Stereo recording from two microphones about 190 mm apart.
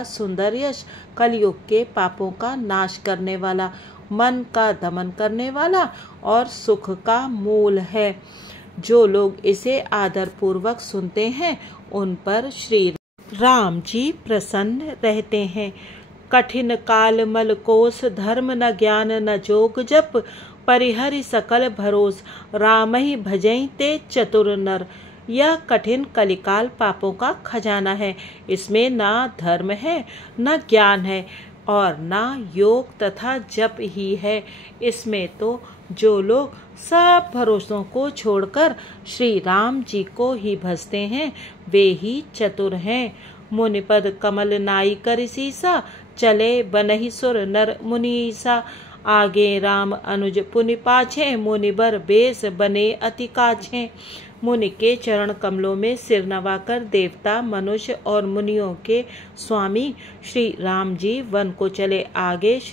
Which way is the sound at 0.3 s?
25° left (ahead or behind).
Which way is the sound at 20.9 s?
30° left (ahead or behind).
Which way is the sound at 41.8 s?
35° left (ahead or behind).